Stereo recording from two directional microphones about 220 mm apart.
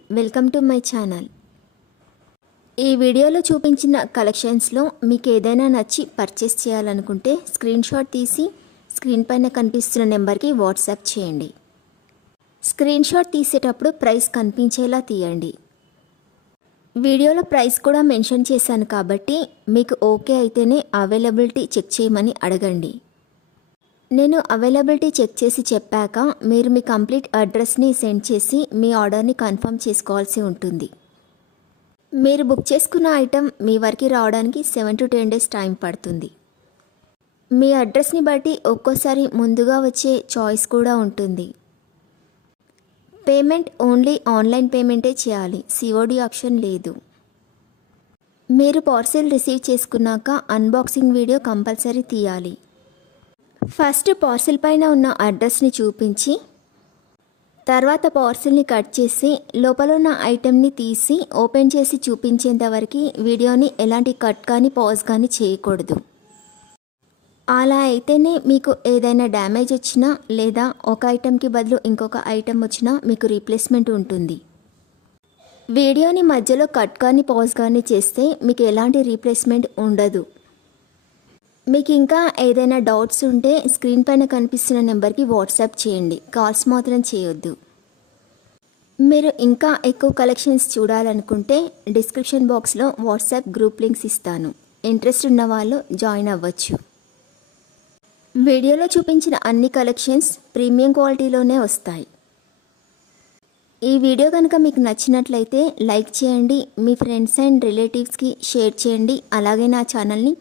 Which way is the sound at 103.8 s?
50° left (ahead or behind).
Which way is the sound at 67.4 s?
50° left (ahead or behind).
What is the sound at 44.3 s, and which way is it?
A woman's voice, 50° left (ahead or behind).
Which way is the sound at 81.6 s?
50° left (ahead or behind).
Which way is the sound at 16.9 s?
50° left (ahead or behind).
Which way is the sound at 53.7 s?
50° left (ahead or behind).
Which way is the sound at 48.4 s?
50° left (ahead or behind).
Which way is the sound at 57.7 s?
50° left (ahead or behind).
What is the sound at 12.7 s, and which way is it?
A woman's voice, 50° left (ahead or behind).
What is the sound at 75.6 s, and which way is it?
A woman's voice, 50° left (ahead or behind).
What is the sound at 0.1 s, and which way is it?
A woman's voice, 50° left (ahead or behind).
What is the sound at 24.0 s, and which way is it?
A woman's voice, 50° left (ahead or behind).